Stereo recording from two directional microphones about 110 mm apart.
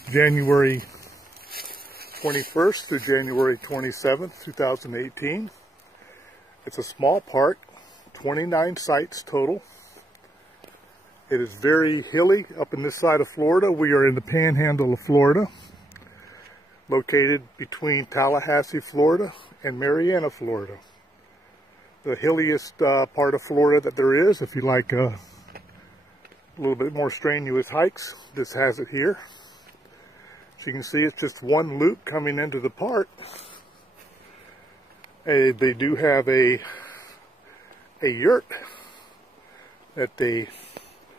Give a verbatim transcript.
January twenty-first to January twenty-seventh, two thousand eighteen. It's a small park, twenty-nine sites total. It is very hilly up in this side of Florida. We are in the panhandle of Florida, located between Tallahassee, Florida and Marianna, Florida. The hilliest uh, part of Florida that there is. If you like uh, a little bit more strenuous hikes, this has it here. As you can see, it's just one loop coming into the park. Uh, they do have a a yurt that they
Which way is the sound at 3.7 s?
25° left (ahead or behind).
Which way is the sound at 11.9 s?
40° left (ahead or behind).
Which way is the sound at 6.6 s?
30° left (ahead or behind).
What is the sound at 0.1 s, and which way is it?
Speech, 25° left (ahead or behind).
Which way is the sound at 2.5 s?
35° left (ahead or behind).